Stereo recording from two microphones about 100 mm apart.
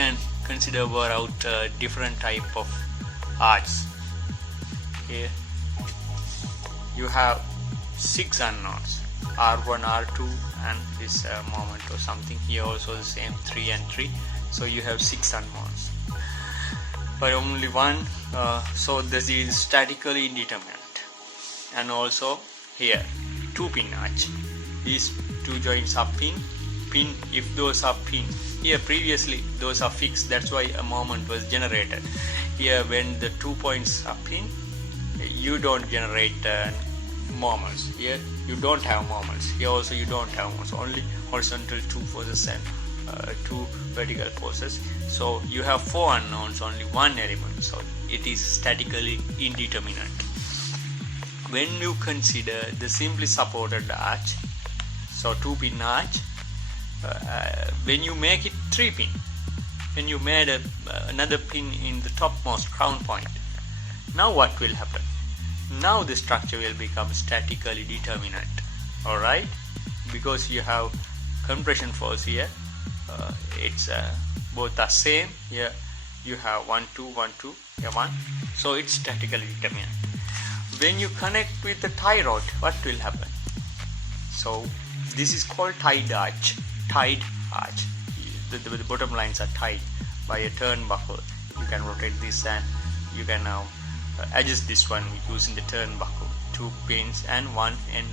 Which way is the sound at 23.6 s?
20° left (ahead or behind).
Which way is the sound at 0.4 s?
10° left (ahead or behind).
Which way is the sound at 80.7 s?
25° left (ahead or behind).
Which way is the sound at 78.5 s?
20° left (ahead or behind).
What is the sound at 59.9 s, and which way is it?
Speech, 20° left (ahead or behind).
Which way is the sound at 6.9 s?
25° left (ahead or behind).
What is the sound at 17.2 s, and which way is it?
Speech, 25° left (ahead or behind).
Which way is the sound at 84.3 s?
30° left (ahead or behind).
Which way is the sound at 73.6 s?
25° left (ahead or behind).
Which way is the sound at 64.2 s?
30° left (ahead or behind).